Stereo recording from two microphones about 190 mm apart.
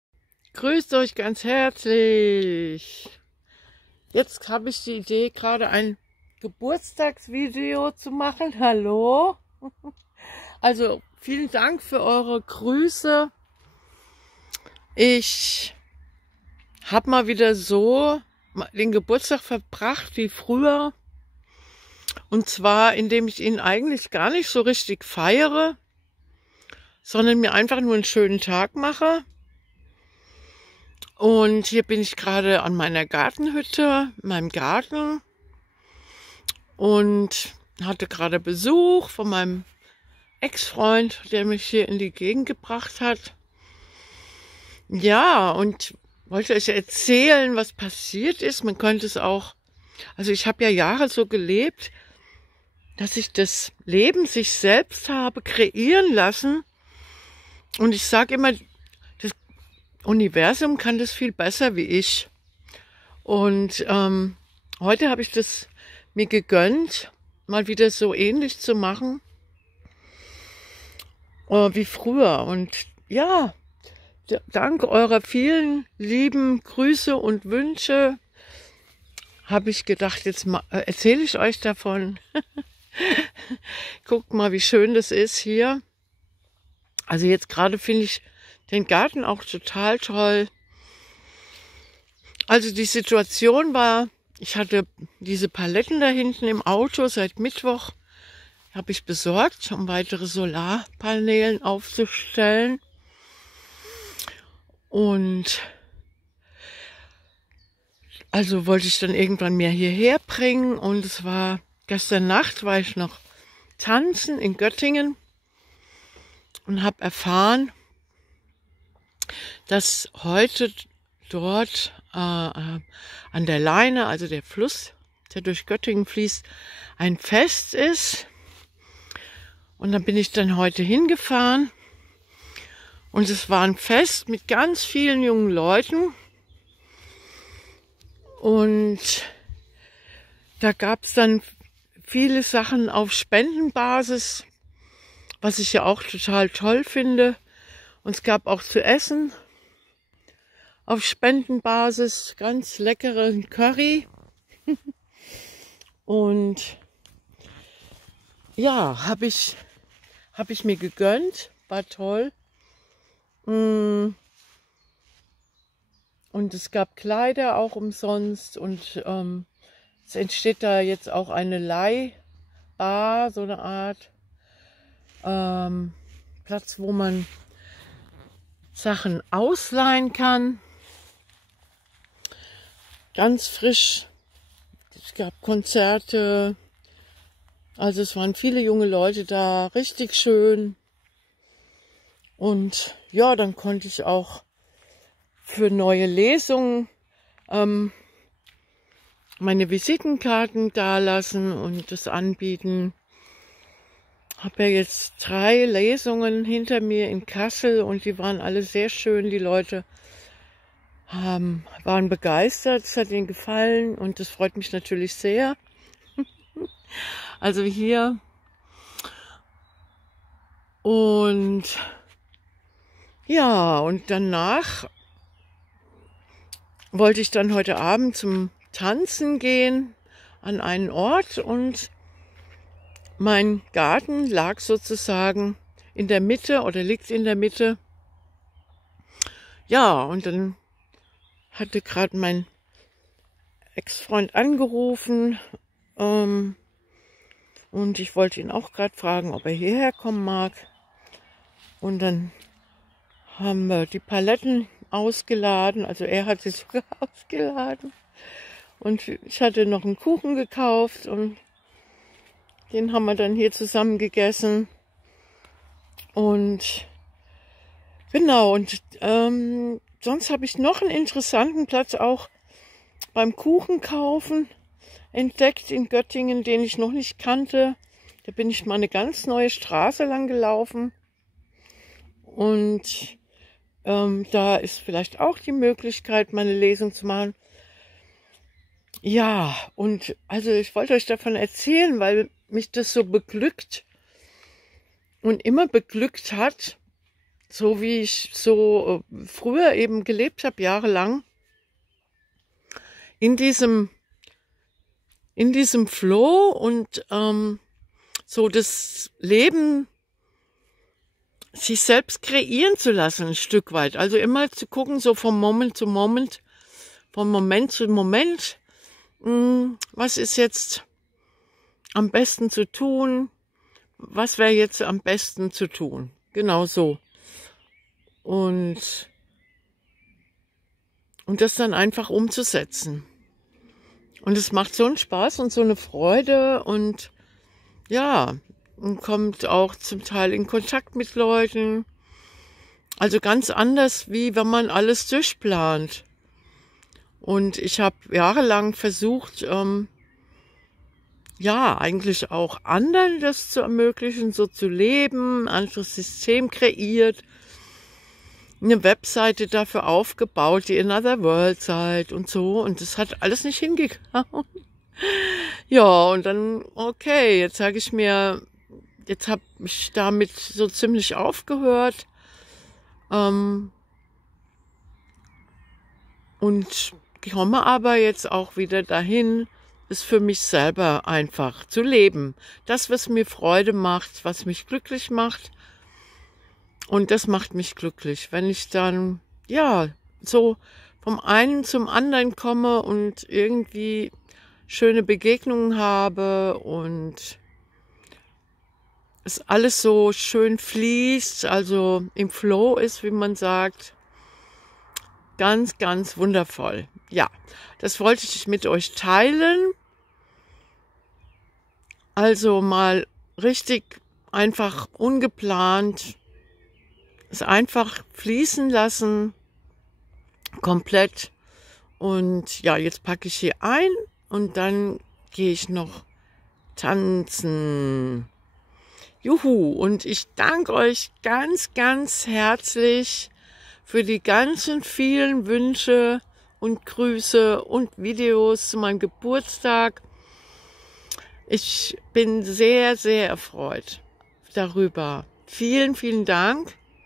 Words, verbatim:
Grüßt euch ganz herzlich. Jetzt habe ich die Idee, gerade ein Geburtstagsvideo zu machen. Hallo. Also vielen Dank für eure Grüße. Ich habe mal wieder so den Geburtstag verbracht wie früher. Und zwar, indem ich ihn eigentlich gar nicht so richtig feiere, sondern mir einfach nur einen schönen Tag mache. Und hier bin ich gerade an meiner Gartenhütte, in meinem Garten, und hatte gerade Besuch von meinem Ex-Freund, der mich hier in die Gegend gebracht hat. Ja, und wollte euch erzählen, was passiert ist. Man könnte es auch, also ich habe ja Jahre so gelebt, dass ich das Leben sich selbst habe kreieren lassen. Und ich sage immer, Universum kann das viel besser wie ich. Und ähm, heute habe ich das mir gegönnt, mal wieder so ähnlich zu machen äh, wie früher. Und ja, dank eurer vielen lieben Grüße und Wünsche habe ich gedacht, jetzt mal, äh, erzähle ich euch davon. Guckt mal, wie schön das ist hier. Also jetzt gerade finde ich den Garten auch total toll. Also die Situation war, ich hatte diese Paletten da hinten im Auto seit Mittwoch, habe ich besorgt, um weitere Solarpaneele aufzustellen. Und also wollte ich dann irgendwann mehr hierher bringen. Und es war, gestern Nacht war ich noch tanzen in Göttingen und habe erfahren, dass heute dort äh, an der Leine, also der Fluss, der durch Göttingen fließt, ein Fest ist. Und dann bin ich dann heute hingefahren. Und es war ein Fest mit ganz vielen jungen Leuten. Und da gab es dann viele Sachen auf Spendenbasis, was ich ja auch total toll finde. Und es gab auch zu essen auf Spendenbasis, ganz leckeren Curry. Und ja, habe ich, hab ich mir gegönnt, war toll. Und es gab Kleider auch umsonst. Und ähm, es entsteht da jetzt auch eine Leihbar, so eine Art ähm, Platz, wo man Sachen ausleihen kann. Ganz frisch. Es gab Konzerte. Also es waren viele junge Leute da. Richtig schön. Und ja, dann konnte ich auch für neue Lesungen ähm, meine Visitenkarten dalassen und das anbieten. Habe ja jetzt drei Lesungen hinter mir in Kassel und die waren alle sehr schön. Die Leute haben, waren begeistert, es hat ihnen gefallen und das freut mich natürlich sehr. Also hier. Und ja, und danach wollte ich dann heute Abend zum Tanzen gehen an einen Ort und mein Garten lag sozusagen in der Mitte oder liegt in der Mitte. Ja, und dann hatte gerade mein Ex-Freund angerufen ähm, und ich wollte ihn auch gerade fragen, ob er hierher kommen mag. Und dann haben wir die Paletten ausgeladen, also er hat sie sogar ausgeladen. Und ich hatte noch einen Kuchen gekauft und den haben wir dann hier zusammen gegessen. Und genau, und ähm, sonst habe ich noch einen interessanten Platz auch beim Kuchenkaufen entdeckt in Göttingen, den ich noch nicht kannte. Da bin ich mal eine ganz neue Straße lang gelaufen. Und ähm, da ist vielleicht auch die Möglichkeit, meine Lesung zu machen. Ja, und also ich wollte euch davon erzählen, weil mich das so beglückt und immer beglückt hat, so wie ich so früher eben gelebt habe, jahrelang, in diesem, in diesem Flow und ähm, so das Leben sich selbst kreieren zu lassen, ein Stück weit. Also immer zu gucken, so vom Moment zu Moment, vom Moment zu Moment, mh, was ist jetzt am besten zu tun, was wäre jetzt am besten zu tun. Genau so. Und, und das dann einfach umzusetzen. Und es macht so einen Spaß und so eine Freude und ja, und kommt auch zum Teil in Kontakt mit Leuten. Also ganz anders, wie wenn man alles durchplant. Und ich habe jahrelang versucht, ähm, ja, eigentlich auch anderen das zu ermöglichen, so zu leben, ein anderes System kreiert, eine Webseite dafür aufgebaut, die Another World Site und so. Und das hat alles nicht hingehauen. Ja, und dann, okay, jetzt sage ich mir, jetzt habe ich damit so ziemlich aufgehört. Ähm, und komme aber jetzt auch wieder dahin, es für mich selber einfach zu leben. Das, was mir Freude macht, was mich glücklich macht. Und das macht mich glücklich, wenn ich dann, ja, so vom einen zum anderen komme und irgendwie schöne Begegnungen habe und es alles so schön fließt, also im Flow ist, wie man sagt. Ganz, ganz wundervoll. Ja, das wollte ich mit euch teilen. Also mal richtig einfach ungeplant es einfach fließen lassen, komplett. Und ja, jetzt packe ich hier ein und dann gehe ich noch tanzen. Juhu! Und ich danke euch ganz, ganz herzlich für die ganzen vielen Wünsche und Grüße und Videos zu meinem Geburtstag. Ich bin sehr, sehr erfreut darüber. Vielen, vielen Dank.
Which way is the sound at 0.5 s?
5° left (ahead or behind).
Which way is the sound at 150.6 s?
10° left (ahead or behind).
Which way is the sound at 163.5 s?
5° right (ahead or behind).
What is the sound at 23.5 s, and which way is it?
Speech, 5° left (ahead or behind).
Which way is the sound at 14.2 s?
Centre (ahead or behind).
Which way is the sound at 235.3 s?
5° left (ahead or behind).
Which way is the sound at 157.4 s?
40° right (ahead or behind).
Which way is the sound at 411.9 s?
Centre (ahead or behind).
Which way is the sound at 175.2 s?
10° right (ahead or behind).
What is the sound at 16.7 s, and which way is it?
Speech, centre (ahead or behind).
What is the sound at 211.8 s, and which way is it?
Speech, 10° left (ahead or behind).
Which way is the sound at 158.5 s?
25° right (ahead or behind).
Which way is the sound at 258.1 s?
5° left (ahead or behind).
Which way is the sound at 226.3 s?
5° left (ahead or behind).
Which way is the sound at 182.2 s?
30° left (ahead or behind).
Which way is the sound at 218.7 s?
Centre (ahead or behind).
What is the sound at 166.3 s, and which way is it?
Speech, 5° right (ahead or behind).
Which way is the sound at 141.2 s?
5° left (ahead or behind).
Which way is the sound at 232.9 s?
5° left (ahead or behind).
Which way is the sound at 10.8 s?
50° left (ahead or behind).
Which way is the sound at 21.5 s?
Centre (ahead or behind).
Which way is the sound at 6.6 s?
15° left (ahead or behind).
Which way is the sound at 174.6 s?
Centre (ahead or behind).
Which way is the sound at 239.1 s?
5° left (ahead or behind).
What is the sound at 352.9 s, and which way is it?
Speech, 10° left (ahead or behind).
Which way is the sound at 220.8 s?
5° left (ahead or behind).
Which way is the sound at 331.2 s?
10° right (ahead or behind).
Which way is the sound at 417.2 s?
Centre (ahead or behind).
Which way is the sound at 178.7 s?
5° right (ahead or behind).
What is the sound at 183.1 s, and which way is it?
Speech, 25° left (ahead or behind).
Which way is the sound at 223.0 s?
15° left (ahead or behind).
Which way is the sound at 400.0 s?
Centre (ahead or behind).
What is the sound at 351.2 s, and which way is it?
Speech, centre (ahead or behind).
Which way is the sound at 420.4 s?
Centre (ahead or behind).